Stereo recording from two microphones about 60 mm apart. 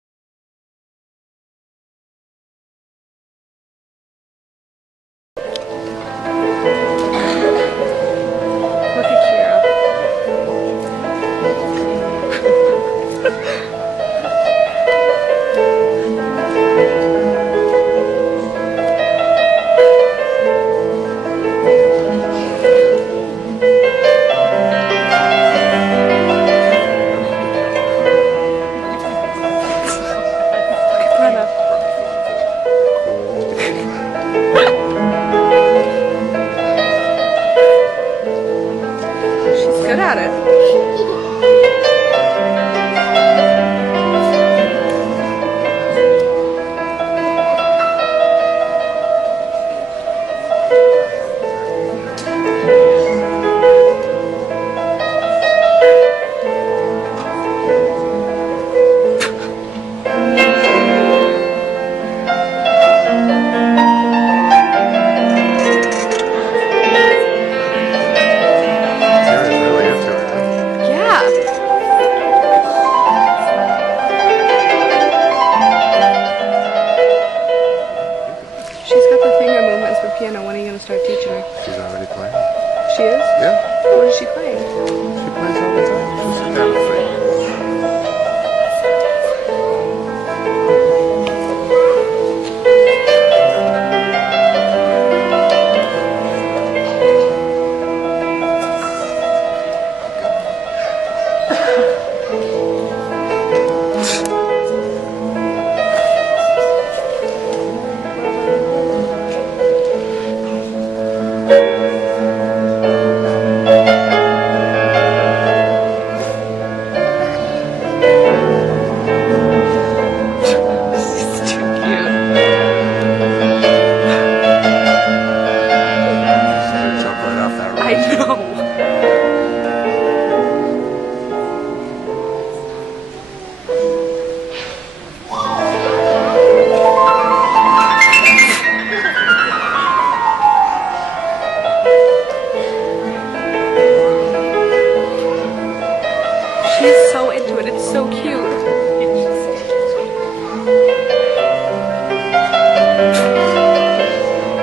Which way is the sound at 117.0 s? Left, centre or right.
Centre.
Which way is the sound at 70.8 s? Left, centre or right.
Centre.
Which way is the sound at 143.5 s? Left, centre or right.
Centre.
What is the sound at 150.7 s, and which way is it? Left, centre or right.
Music, centre.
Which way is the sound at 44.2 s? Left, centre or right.
Centre.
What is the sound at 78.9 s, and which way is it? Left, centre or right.
Music, centre.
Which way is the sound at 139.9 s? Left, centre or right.
Centre.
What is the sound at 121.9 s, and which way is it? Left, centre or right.
Music, centre.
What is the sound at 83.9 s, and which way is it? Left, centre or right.
Music, left.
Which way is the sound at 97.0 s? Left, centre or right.
Centre.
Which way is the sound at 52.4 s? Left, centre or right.
Centre.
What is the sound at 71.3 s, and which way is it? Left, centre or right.
Music, centre.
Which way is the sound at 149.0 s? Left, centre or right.
Centre.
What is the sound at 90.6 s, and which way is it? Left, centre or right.
Music, centre.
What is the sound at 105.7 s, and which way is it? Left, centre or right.
Music, centre.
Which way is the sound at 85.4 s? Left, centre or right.
Centre.